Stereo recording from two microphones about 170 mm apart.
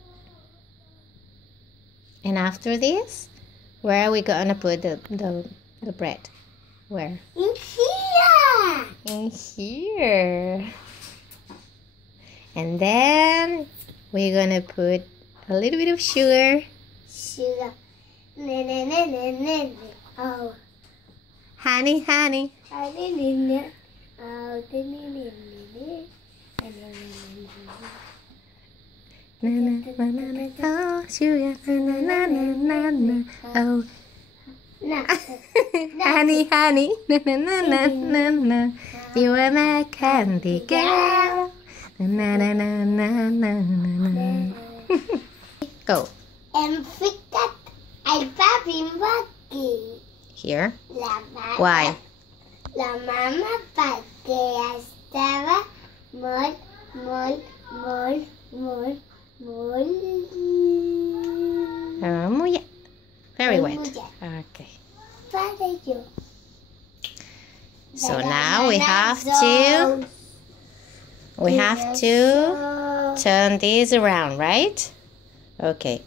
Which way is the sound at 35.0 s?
5° right (ahead or behind).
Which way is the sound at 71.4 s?
10° right (ahead or behind).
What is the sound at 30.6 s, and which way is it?
A child's voice, 10° right (ahead or behind).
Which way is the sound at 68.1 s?
5° right (ahead or behind).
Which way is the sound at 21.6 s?
20° right (ahead or behind).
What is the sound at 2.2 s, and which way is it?
A woman's voice, 20° right (ahead or behind).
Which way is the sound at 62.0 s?
Centre (ahead or behind).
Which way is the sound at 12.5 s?
20° right (ahead or behind).